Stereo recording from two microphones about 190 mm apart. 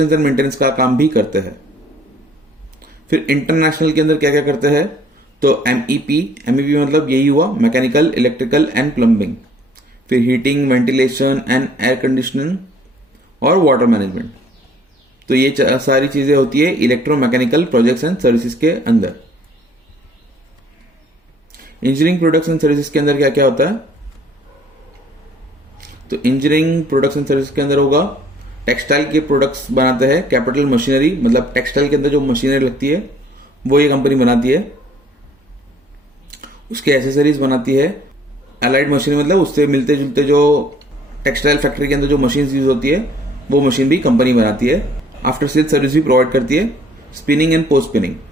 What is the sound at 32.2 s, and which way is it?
Speech, 50° right (ahead or behind).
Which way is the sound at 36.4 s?
50° right (ahead or behind).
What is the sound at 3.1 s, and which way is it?
Speech, 55° right (ahead or behind).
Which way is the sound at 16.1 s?
50° right (ahead or behind).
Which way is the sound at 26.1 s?
50° right (ahead or behind).